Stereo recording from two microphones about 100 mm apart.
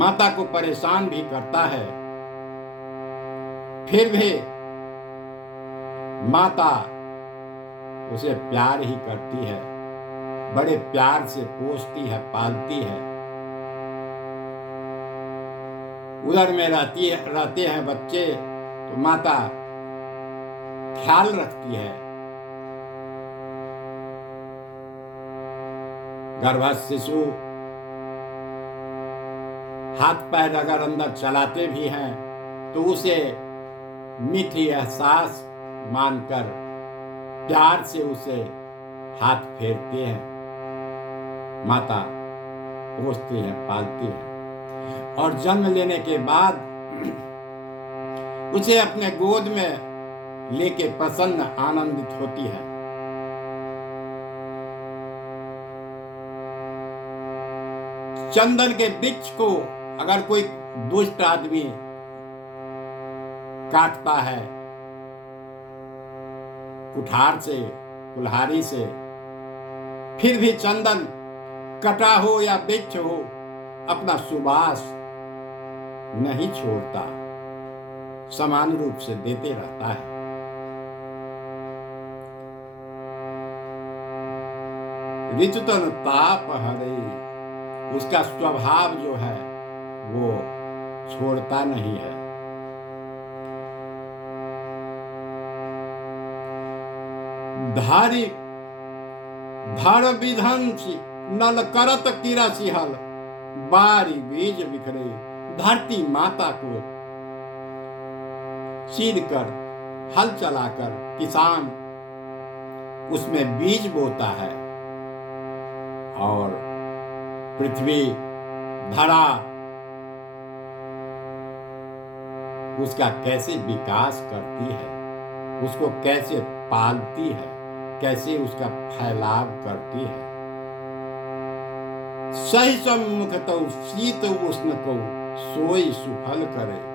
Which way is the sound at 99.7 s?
65° left (ahead or behind).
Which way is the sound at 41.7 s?
60° left (ahead or behind).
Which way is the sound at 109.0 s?
60° left (ahead or behind).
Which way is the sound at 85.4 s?
65° left (ahead or behind).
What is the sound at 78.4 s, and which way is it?
Speech, 65° left (ahead or behind).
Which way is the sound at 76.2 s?
65° left (ahead or behind).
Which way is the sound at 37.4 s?
60° left (ahead or behind).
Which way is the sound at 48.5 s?
60° left (ahead or behind).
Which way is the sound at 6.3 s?
60° left (ahead or behind).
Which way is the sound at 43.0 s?
65° left (ahead or behind).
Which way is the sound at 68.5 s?
65° left (ahead or behind).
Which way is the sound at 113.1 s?
60° left (ahead or behind).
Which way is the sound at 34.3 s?
60° left (ahead or behind).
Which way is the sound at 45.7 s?
60° left (ahead or behind).